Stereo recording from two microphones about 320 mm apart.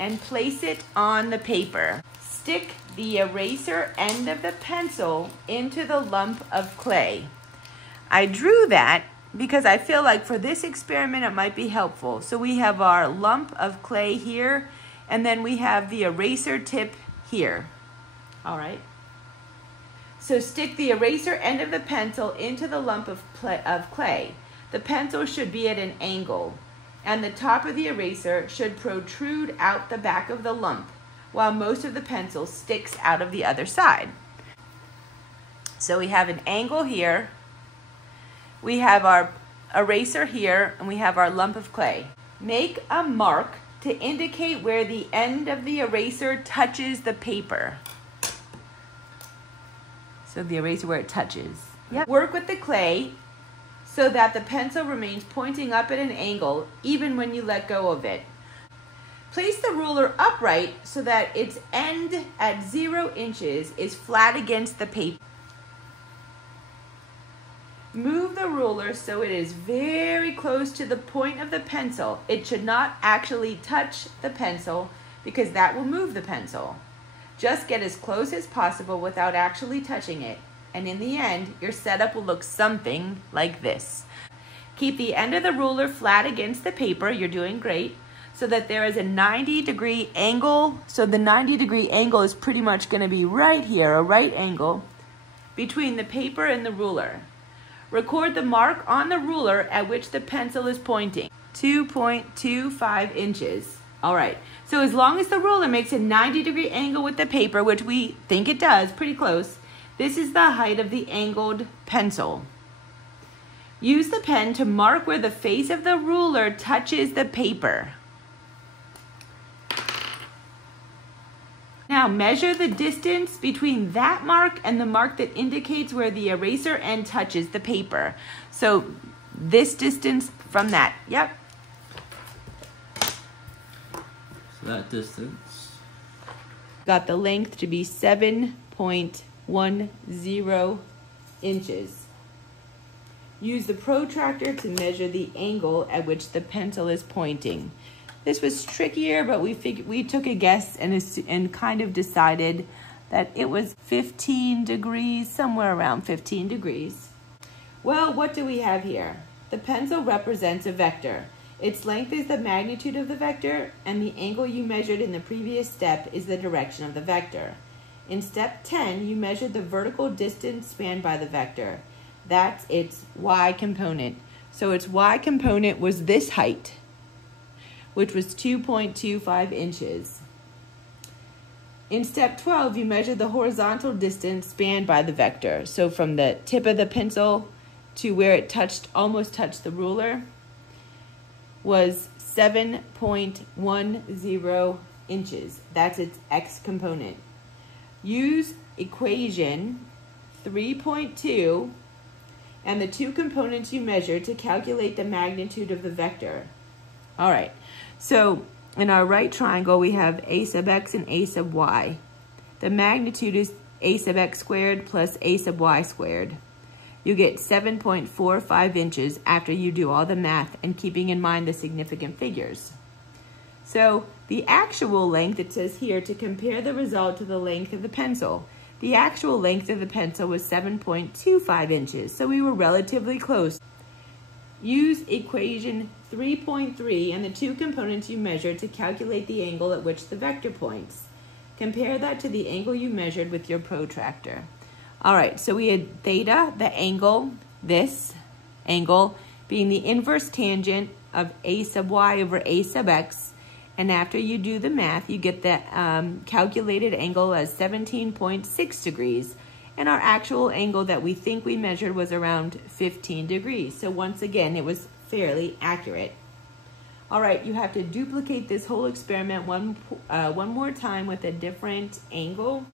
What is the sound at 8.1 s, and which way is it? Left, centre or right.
A woman's voice, centre.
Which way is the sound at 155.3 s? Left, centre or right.
Centre.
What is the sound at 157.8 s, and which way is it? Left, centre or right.
Speech, centre.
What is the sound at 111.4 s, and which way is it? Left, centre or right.
Speech, centre.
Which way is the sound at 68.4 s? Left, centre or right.
Centre.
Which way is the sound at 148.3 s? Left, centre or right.
Centre.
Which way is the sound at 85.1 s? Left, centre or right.
Centre.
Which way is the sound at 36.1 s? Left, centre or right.
Centre.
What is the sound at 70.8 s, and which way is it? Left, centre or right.
A woman's voice, centre.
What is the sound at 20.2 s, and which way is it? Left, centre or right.
A woman's voice, centre.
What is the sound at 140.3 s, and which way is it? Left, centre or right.
Speech, centre.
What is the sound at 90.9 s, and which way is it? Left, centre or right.
A woman's voice, centre.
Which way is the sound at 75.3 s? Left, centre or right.
Centre.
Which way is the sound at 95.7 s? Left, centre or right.
Centre.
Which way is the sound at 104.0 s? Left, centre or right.
Centre.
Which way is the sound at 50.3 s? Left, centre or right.
Centre.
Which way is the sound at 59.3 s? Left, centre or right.
Centre.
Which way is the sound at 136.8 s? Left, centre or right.
Centre.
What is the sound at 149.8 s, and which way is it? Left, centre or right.
A woman's voice, centre.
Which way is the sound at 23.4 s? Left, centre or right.
Centre.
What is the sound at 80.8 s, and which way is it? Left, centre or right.
A woman's voice, centre.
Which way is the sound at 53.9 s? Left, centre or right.
Centre.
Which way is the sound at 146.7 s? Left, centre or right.
Centre.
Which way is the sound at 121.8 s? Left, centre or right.
Centre.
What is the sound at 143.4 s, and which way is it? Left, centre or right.
Speech, left.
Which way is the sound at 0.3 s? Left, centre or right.
Centre.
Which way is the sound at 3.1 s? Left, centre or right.
Centre.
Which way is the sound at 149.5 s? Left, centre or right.
Centre.